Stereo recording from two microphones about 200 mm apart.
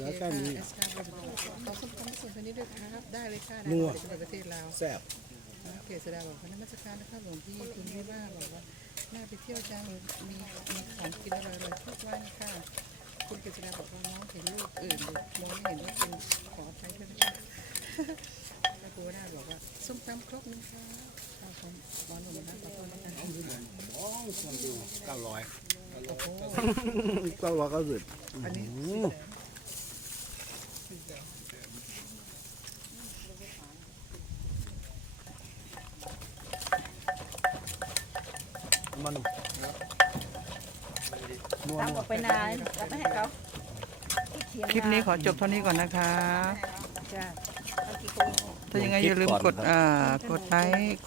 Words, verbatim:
แล้วแค่นี้เขาสมควรส่วนนี้ด้วยครับได้เลยค่ะนัวในประเทศลาวแซ่บเกษดาบอกว่านมัสการนะครับหลวงพี่คุณไม่ว่าบอกว่าน่าไปเที่ยวจังมีมีของกินอร่อยๆทุกวันค่ะคุณเกษดาบอกว่าน้องเห็นรูปอื่นดูมองไม่เห็นว่าเป็นขออภัยด้วยนะคะแล้วกูน่าบอกว่าส้มตำครกนึงค่ะข้าวของหวานหนุ่มนะขอโทษนะคะอ๋อคนดูเก้าร้อยเก้าร้อยเก้าสิบอันนี้มันเอาออกไปนานแล้วไม่ให้เขาคลิปนี้ขอจบเท่านี้ก่อนนะคะถ้ายังไงอย่าลืมกดอ่ากดไลค์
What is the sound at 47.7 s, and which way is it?
Patter, 10° left (ahead or behind).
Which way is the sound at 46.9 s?
5° left (ahead or behind).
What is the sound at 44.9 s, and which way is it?
Speech, 40° right (ahead or behind).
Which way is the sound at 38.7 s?
10° left (ahead or behind).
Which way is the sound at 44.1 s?
10° left (ahead or behind).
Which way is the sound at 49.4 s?
60° right (ahead or behind).